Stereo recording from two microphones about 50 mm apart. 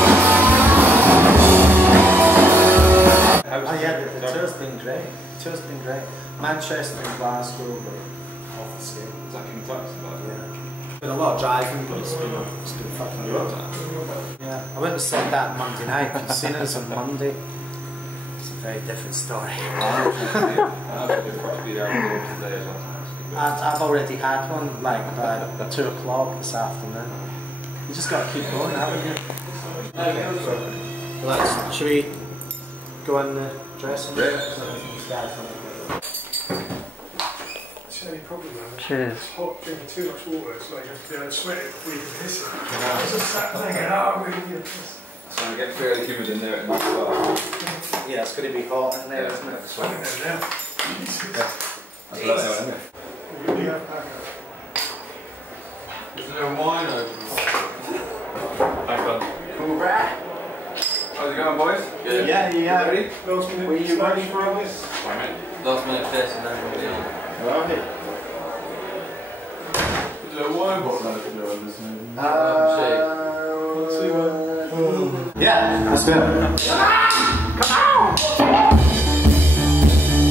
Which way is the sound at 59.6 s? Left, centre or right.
Centre.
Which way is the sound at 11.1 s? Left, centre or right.
Right.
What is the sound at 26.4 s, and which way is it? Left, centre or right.
Speech, left.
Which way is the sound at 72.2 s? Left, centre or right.
Right.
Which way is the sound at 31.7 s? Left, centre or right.
Centre.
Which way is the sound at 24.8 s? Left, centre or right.
Centre.